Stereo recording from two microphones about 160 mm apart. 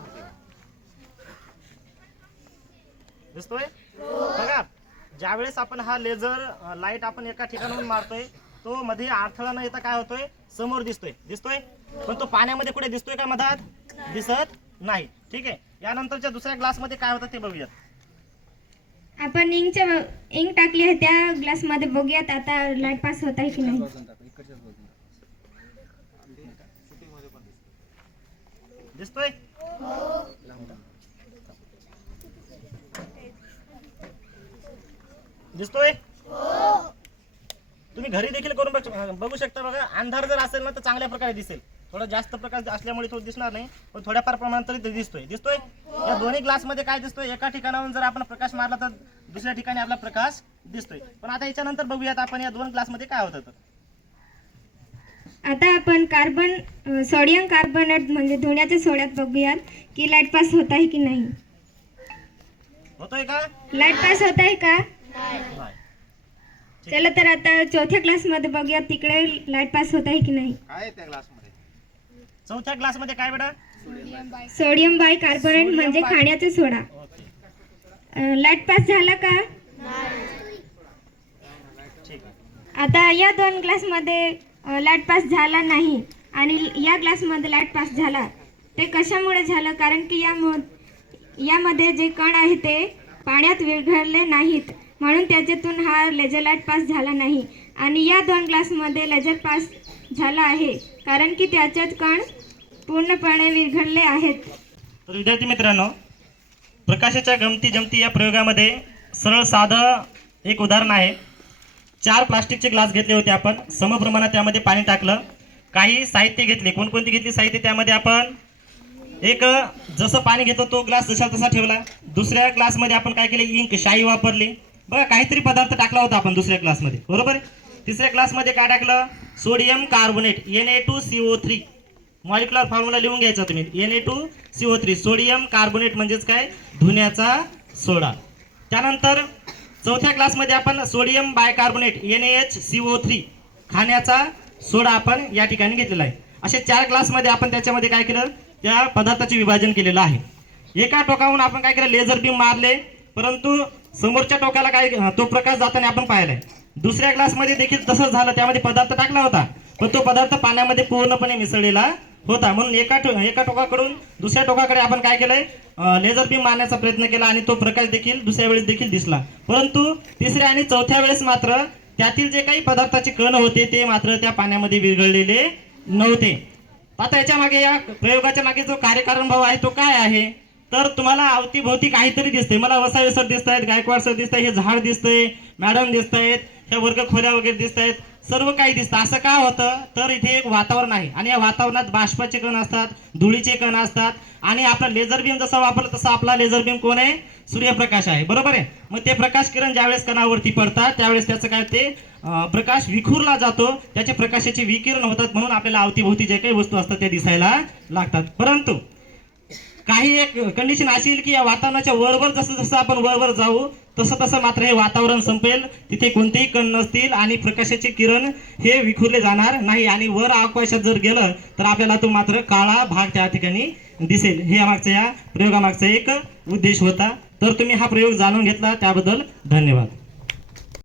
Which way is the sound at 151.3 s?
30° right (ahead or behind).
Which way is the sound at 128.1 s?
30° right (ahead or behind).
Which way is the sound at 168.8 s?
30° right (ahead or behind).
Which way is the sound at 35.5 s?
40° right (ahead or behind).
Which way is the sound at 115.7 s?
10° right (ahead or behind).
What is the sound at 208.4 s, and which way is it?
A man's voice, 35° right (ahead or behind).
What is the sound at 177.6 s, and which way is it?
Speech, 35° right (ahead or behind).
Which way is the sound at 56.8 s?
70° right (ahead or behind).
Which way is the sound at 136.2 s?
30° right (ahead or behind).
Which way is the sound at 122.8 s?
40° right (ahead or behind).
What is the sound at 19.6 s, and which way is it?
A woman's voice, 85° right.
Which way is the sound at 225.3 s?
35° right (ahead or behind).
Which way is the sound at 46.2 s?
30° right (ahead or behind).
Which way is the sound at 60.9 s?
30° right (ahead or behind).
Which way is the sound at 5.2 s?
35° right (ahead or behind).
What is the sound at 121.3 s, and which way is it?
Speech, 65° right (ahead or behind).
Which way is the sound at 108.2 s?
10° right (ahead or behind).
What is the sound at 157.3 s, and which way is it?
A man's voice, 25° right (ahead or behind).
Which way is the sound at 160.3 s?
35° right (ahead or behind).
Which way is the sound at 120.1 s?
30° right (ahead or behind).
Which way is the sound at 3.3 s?
35° right (ahead or behind).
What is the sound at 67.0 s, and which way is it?
A woman's voice, 60° right (ahead or behind).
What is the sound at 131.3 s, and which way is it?
Speech, 35° right (ahead or behind).